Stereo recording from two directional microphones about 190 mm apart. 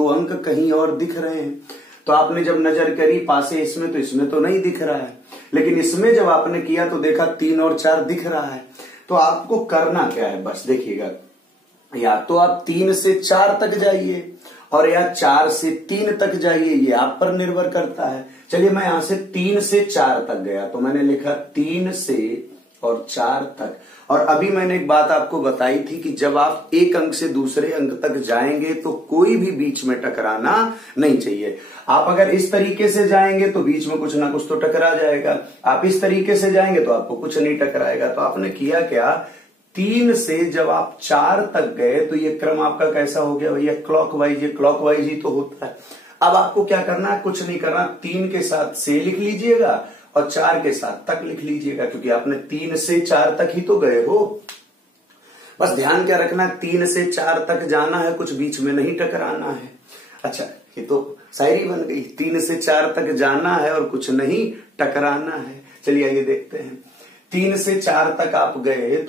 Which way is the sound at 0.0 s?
20° left (ahead or behind).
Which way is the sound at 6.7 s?
15° left (ahead or behind).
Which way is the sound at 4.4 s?
10° left (ahead or behind).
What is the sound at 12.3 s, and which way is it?
Speech, 20° left (ahead or behind).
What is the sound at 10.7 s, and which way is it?
Speech, 10° left (ahead or behind).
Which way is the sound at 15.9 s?
20° left (ahead or behind).